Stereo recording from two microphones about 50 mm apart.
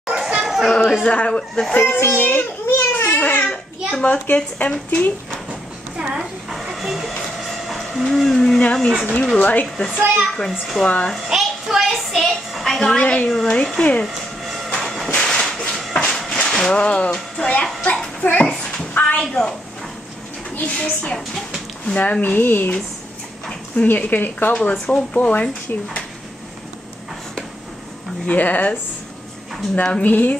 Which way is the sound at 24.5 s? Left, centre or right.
Centre.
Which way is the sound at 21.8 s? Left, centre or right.
Left.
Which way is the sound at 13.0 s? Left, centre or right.
Left.